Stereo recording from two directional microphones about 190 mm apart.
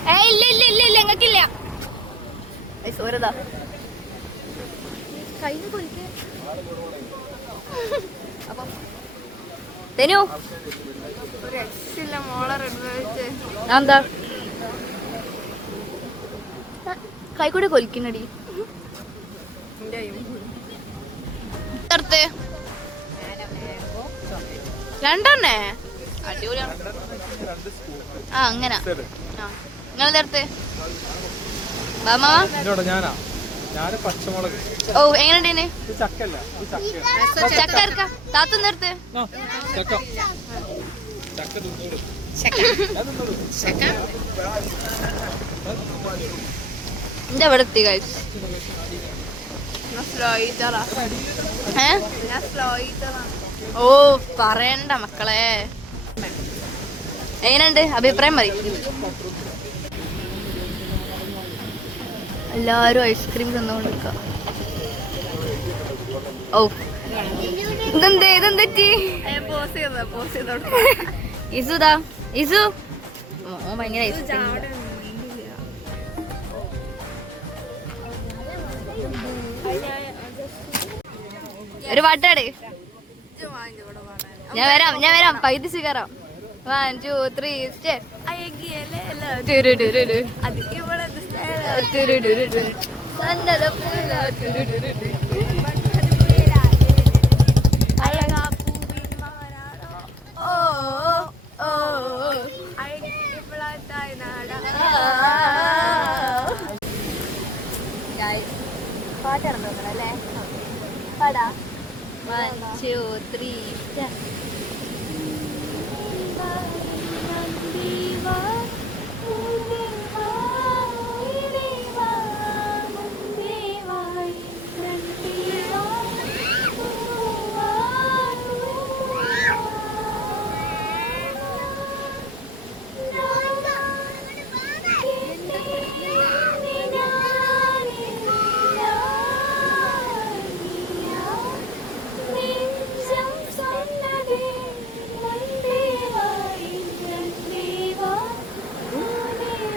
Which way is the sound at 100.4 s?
15° left (ahead or behind).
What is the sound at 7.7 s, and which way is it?
Speech, centre (ahead or behind).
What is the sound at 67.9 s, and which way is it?
Speech, 15° left (ahead or behind).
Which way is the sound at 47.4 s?
5° left (ahead or behind).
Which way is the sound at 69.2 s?
Centre (ahead or behind).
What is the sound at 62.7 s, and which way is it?
Speech, 10° left (ahead or behind).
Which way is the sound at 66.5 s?
10° left (ahead or behind).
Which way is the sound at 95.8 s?
45° right (ahead or behind).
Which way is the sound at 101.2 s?
10° left (ahead or behind).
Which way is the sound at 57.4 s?
5° left (ahead or behind).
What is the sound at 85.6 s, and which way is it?
Speech, centre (ahead or behind).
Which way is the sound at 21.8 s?
Centre (ahead or behind).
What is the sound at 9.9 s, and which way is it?
Speech, centre (ahead or behind).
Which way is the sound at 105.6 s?
Centre (ahead or behind).